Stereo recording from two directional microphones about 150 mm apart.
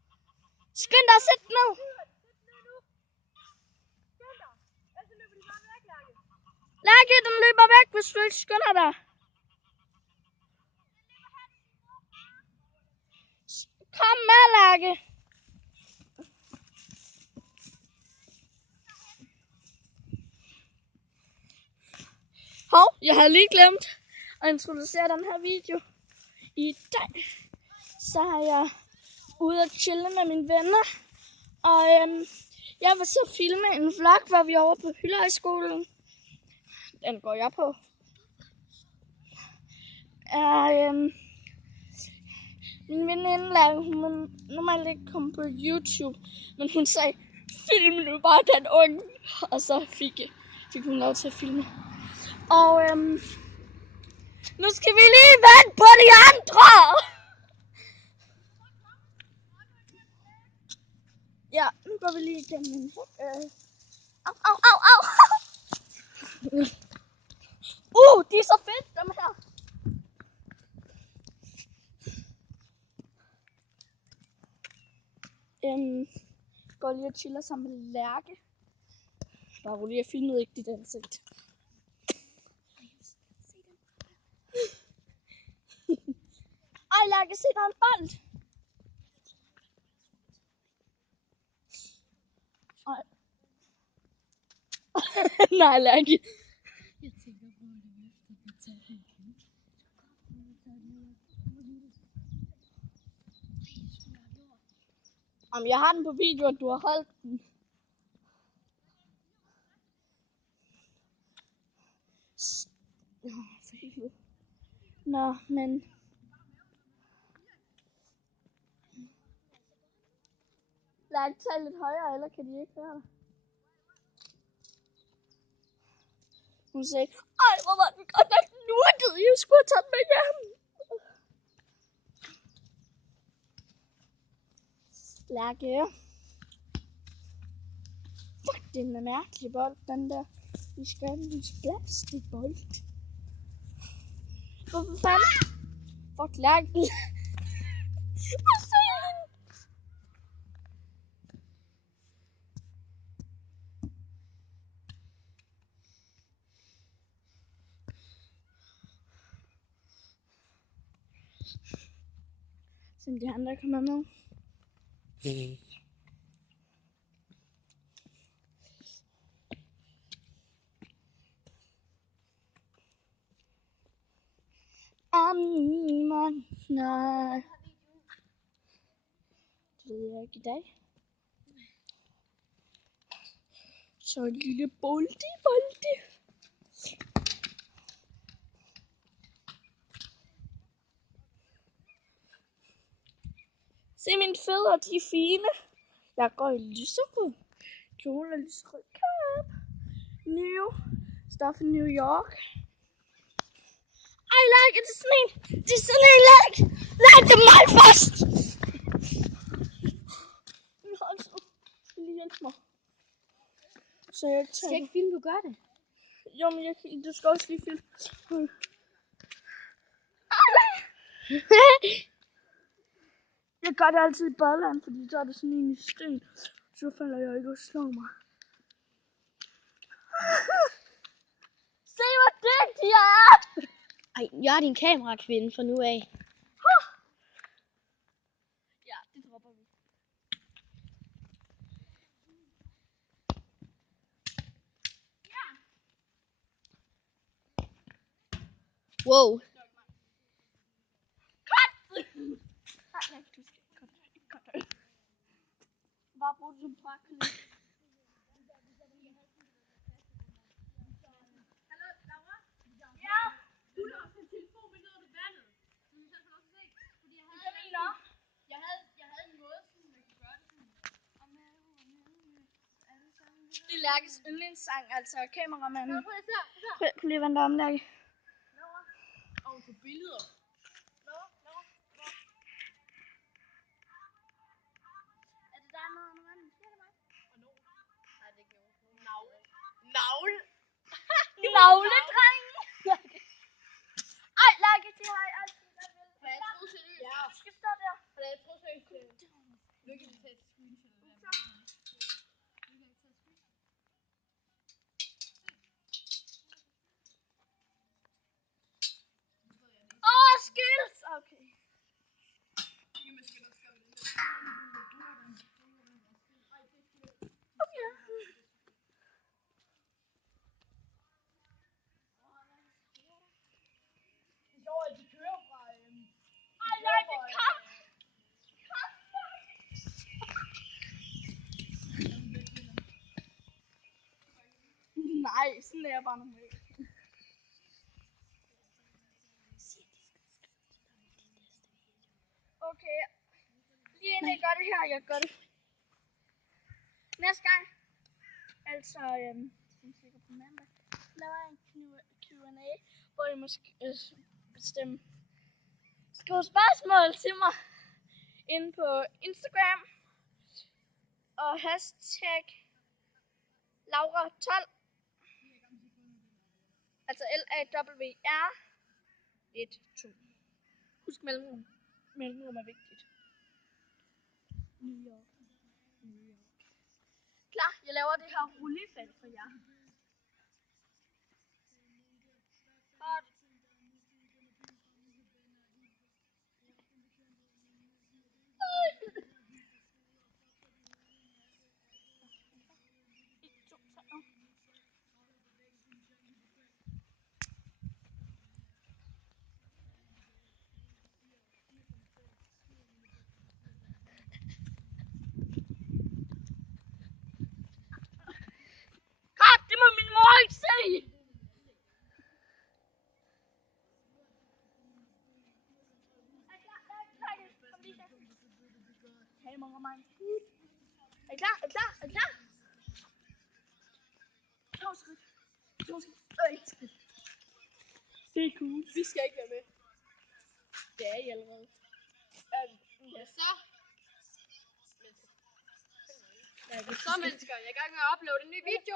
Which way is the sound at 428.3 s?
35° right (ahead or behind).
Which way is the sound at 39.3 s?
35° right (ahead or behind).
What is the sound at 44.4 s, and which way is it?
A woman's voice, 35° right (ahead or behind).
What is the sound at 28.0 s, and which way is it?
A woman's voice, 35° right (ahead or behind).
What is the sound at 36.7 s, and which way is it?
Speech, 10° right (ahead or behind).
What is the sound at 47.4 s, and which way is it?
A woman's voice, 35° right (ahead or behind).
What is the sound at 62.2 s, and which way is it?
Child singing, 20° right (ahead or behind).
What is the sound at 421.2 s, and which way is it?
A child's voice, centre (ahead or behind).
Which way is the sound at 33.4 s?
60° right (ahead or behind).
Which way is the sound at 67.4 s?
40° right (ahead or behind).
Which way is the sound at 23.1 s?
60° right (ahead or behind).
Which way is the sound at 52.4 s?
25° right (ahead or behind).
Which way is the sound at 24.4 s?
30° right (ahead or behind).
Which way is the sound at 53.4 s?
90° left.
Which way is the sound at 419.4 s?
5° left (ahead or behind).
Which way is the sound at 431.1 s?
20° left (ahead or behind).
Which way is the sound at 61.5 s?
20° right (ahead or behind).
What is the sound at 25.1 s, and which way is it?
A woman's voice, 25° right (ahead or behind).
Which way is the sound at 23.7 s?
35° right (ahead or behind).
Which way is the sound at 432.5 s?
45° left (ahead or behind).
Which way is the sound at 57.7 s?
20° right (ahead or behind).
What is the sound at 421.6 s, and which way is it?
Children playing, 5° right (ahead or behind).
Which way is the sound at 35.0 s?
40° right (ahead or behind).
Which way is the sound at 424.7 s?
5° right (ahead or behind).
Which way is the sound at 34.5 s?
45° right (ahead or behind).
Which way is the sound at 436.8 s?
5° left (ahead or behind).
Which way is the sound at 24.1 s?
20° right (ahead or behind).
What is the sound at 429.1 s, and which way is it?
A woman's voice, 15° left (ahead or behind).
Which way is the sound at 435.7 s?
50° left (ahead or behind).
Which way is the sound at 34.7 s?
60° right (ahead or behind).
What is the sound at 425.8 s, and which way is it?
Speech, 10° right (ahead or behind).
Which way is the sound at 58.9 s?
35° left (ahead or behind).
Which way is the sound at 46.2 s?
30° right (ahead or behind).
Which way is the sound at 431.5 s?
40° left (ahead or behind).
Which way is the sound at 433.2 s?
65° left (ahead or behind).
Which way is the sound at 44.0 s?
25° right (ahead or behind).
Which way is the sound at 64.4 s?
5° right (ahead or behind).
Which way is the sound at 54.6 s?
20° right (ahead or behind).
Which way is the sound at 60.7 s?
5° right (ahead or behind).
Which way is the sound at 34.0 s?
30° right (ahead or behind).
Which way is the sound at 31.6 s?
45° right (ahead or behind).